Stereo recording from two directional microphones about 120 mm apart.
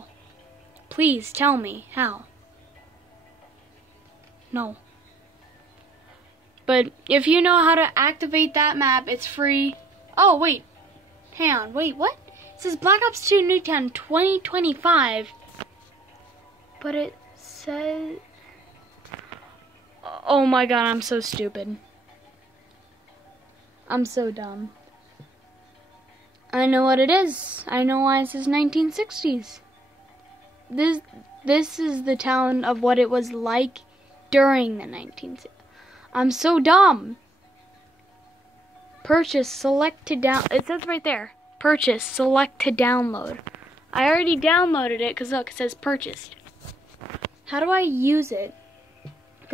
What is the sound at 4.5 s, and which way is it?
Speech, 20° right (ahead or behind).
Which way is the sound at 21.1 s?
30° right (ahead or behind).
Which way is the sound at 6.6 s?
5° right (ahead or behind).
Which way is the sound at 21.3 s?
5° right (ahead or behind).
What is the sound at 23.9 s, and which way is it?
A woman's voice, 25° right (ahead or behind).